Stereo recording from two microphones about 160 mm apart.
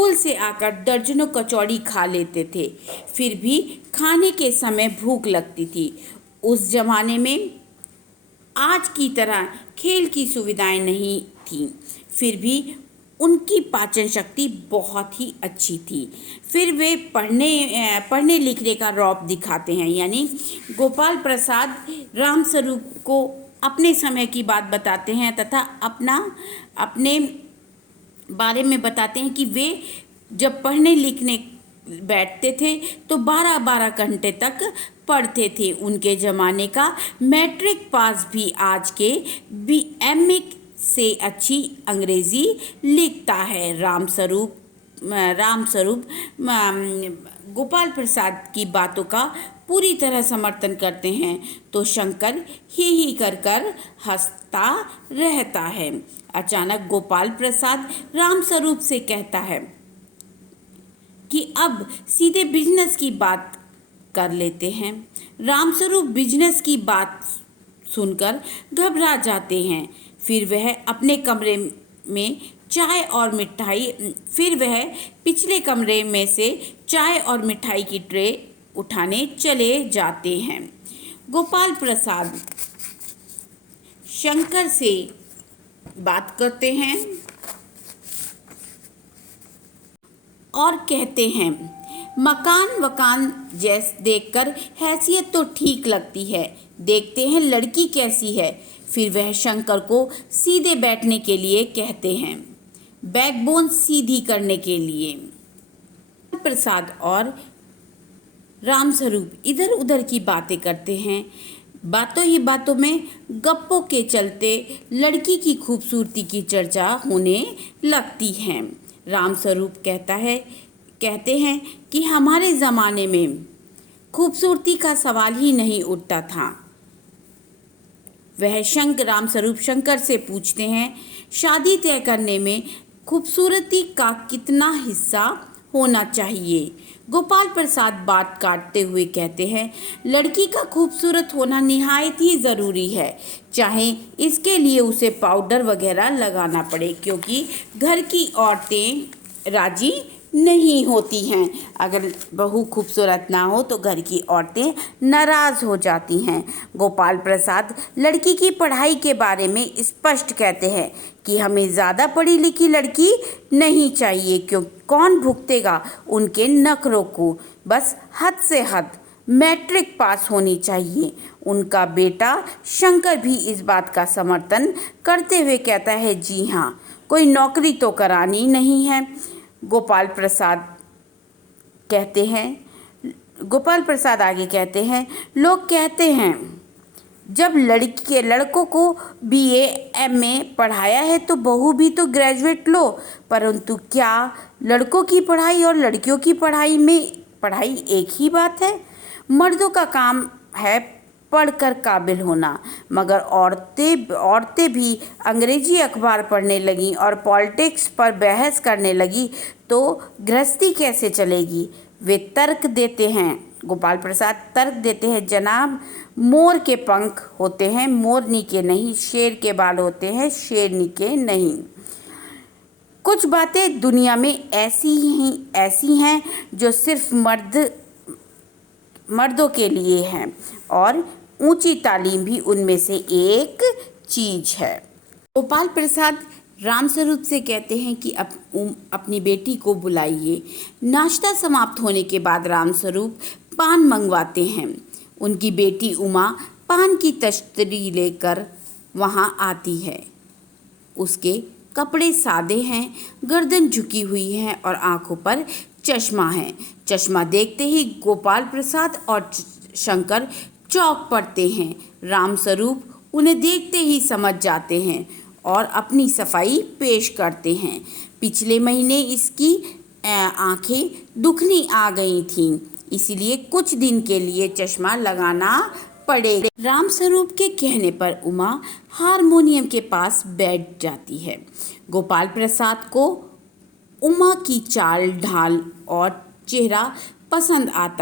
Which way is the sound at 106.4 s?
35° left (ahead or behind).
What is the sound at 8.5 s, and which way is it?
A woman's voice, 40° left (ahead or behind).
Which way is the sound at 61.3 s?
35° left (ahead or behind).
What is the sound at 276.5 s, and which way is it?
A woman's voice, 35° left (ahead or behind).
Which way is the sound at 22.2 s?
40° left (ahead or behind).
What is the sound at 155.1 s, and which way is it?
A woman's voice, 20° left (ahead or behind).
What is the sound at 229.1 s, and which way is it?
A woman's voice, 25° left (ahead or behind).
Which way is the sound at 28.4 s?
35° left (ahead or behind).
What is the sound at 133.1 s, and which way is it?
A woman's voice, 30° left (ahead or behind).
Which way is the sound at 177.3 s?
20° left (ahead or behind).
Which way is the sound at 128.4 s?
35° left (ahead or behind).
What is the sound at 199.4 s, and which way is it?
A woman's voice, 20° left (ahead or behind).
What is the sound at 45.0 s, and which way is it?
Speech, 35° left (ahead or behind).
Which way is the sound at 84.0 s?
35° left (ahead or behind).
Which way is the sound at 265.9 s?
15° left (ahead or behind).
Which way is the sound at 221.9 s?
20° left (ahead or behind).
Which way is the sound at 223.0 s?
25° left (ahead or behind).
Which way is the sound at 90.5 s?
35° left (ahead or behind).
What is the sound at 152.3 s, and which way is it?
A woman's voice, 35° left (ahead or behind).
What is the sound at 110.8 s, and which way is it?
A woman's voice, 35° left (ahead or behind).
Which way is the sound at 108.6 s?
35° left (ahead or behind).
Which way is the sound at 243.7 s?
20° left (ahead or behind).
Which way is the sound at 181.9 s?
25° left (ahead or behind).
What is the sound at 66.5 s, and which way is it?
A woman's voice, 35° left (ahead or behind).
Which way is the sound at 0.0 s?
35° left (ahead or behind).